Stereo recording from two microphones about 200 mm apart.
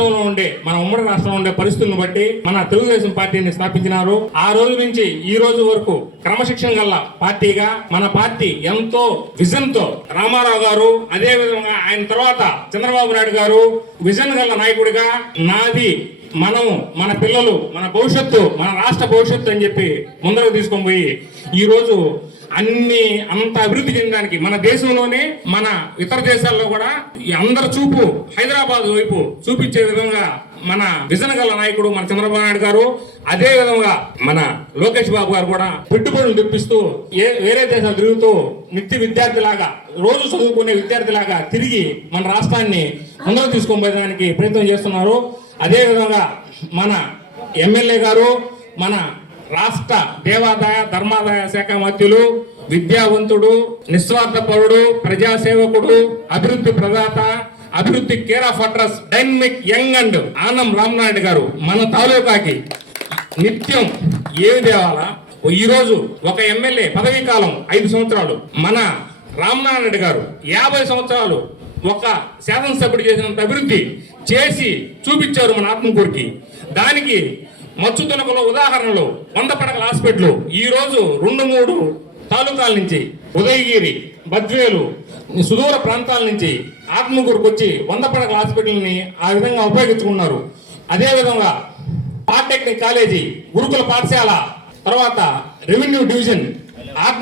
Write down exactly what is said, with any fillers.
ఉండే మన ఉమ్మడి రాష్ట్రంలో ఉండే పరిస్థితులను బట్టి మన తెలుగుదేశం పార్టీని స్థాపించినారు. ఆ రోజు నుంచి ఈ రోజు వరకు క్రమశిక్షణ గల పార్టీగా మన పార్టీ ఎంతో విజన్ తో రామారావు గారు, అదే విధంగా ఆయన తర్వాత చంద్రబాబు నాయుడు గారు విజన్ గల నాయకుడిగా నాది మనము మన పిల్లలు మన భవిష్యత్తు మన రాష్ట్ర భవిష్యత్తు అని చెప్పి ముందరకు తీసుకొని పోయి ఈ రోజు అన్ని అంత అభివృద్ధి చెందడానికి మన దేశంలోనే మన ఇతర దేశాల్లో కూడా అందరి చూపు హైదరాబాద్ వైపు చూపించే విధంగా మన విజన్ గల నాయకుడు మన చంద్రబాబు నాయుడు గారు, అదే విధంగా మన లోకేష్ బాబు గారు కూడా పెట్టుబడులు తెప్పిస్తూ ఏ వేరే దేశాలు తిరుగుతూ నిత్య విద్యార్థి లాగా రోజు చదువుకునే విద్యార్థి లాగా తిరిగి మన రాష్ట్రాన్ని ముందుకు తీసుకొని పోయడానికి ప్రయత్నం చేస్తున్నారు. అదే విధంగా మన ఎమ్మెల్యే గారు మన రాష్ట్ర దేవాదాయ ధర్మాదాయ శాఖ మంత్రులు, విద్యావంతుడు, నిస్వార్థపరుడు, ప్రజాసేవకుడు, అభివృద్ధి ప్రదాత, అభివృద్ధి care of address dynamic young and Anam Rama Naidu గారు మన తాలూకాకి నిత్యం ఏమి తేవాలా. ఈ రోజు ఒక ఎమ్మెల్యే పదవీ కాలం ఐదు సంవత్సరాలు, మన రామనాయుడు గారు యాభై సంవత్సరాలు ఒక శాసనసభ్యుడు చేసినంత అభివృద్ధి చేసి చూపించారు మన ఆత్మకూరుకి. దానికి మచ్చు తునకలో ఉదాహరణలు వంద పడకల హాస్పిటల్ ఈ రోజు రెండు మూడు తాలూకాల నుంచి ఉదయగిరి, బద్వేలు, సుదూర ప్రాంతాల నుంచి ఆత్మకూరుకు వచ్చి వంద పడకల హాస్పిటల్ని ఆ విధంగా ఉపయోగించుకున్నారు. అదేవిధంగా పాలిటెక్నిక్ కాలేజీ, గురుకుల పాఠశాల, తర్వాత రెవెన్యూ డివిజన్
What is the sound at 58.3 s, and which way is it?
A man's voice, 55° right (ahead or behind).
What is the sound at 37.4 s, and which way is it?
A man's voice, 40° right (ahead or behind).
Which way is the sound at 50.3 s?
55° right (ahead or behind).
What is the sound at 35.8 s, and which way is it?
A man's voice, 35° right (ahead or behind).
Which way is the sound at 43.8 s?
40° right (ahead or behind).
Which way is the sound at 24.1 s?
60° right (ahead or behind).